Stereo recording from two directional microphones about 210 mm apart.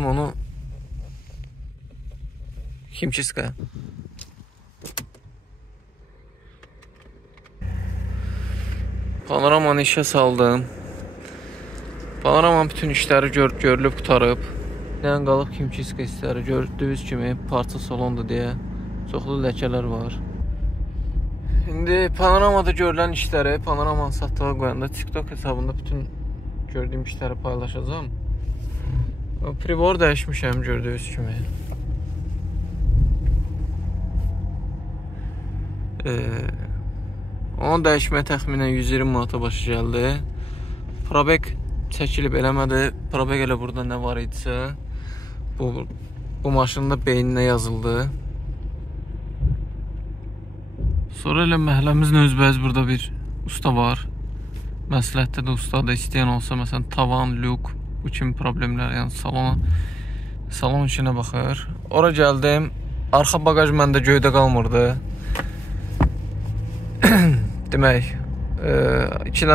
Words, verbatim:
Onu химчистка. Panoramanı işe saldım. Panoramanın bütün işləri gör görülüb qutarıb. Yəni qalıb химчистка işləri gördüyünüz kimi parça salondur deyə çoxlu ləkələr var. İndi panoramada görülən işləri panoramanı satdığa qoyanda TikTok hesabında bütün gördüyüm işləri paylaşacağım. Pribor dəyişmişəm gördüyünüz kimi. Ee, Onun dəyişmə təxminən yüz iyirmi manata başı gəldi. Probek çəkilib eləmədi. Probek elə burada nə var idisə bu, bu maşında beyninə yazıldı. Sonra elə məhəlləmizin özbəyiz burada bir usta var. Məsləhətdə də ustada istəyən olsa, məsələn tavan, lük, bu kimi problemlər, yəni salona, salon işinə baxır. Ora gəldim, arxa bagaj məndə göydə qalmırdı. Demək, iki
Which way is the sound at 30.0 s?
5° left (ahead or behind).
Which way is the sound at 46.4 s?
25° left (ahead or behind).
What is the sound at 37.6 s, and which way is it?
Speech, 20° left (ahead or behind).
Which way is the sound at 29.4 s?
25° left (ahead or behind).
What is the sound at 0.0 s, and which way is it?
Speech, 25° left (ahead or behind).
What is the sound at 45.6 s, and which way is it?
Speech, 25° left (ahead or behind).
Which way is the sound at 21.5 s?
15° left (ahead or behind).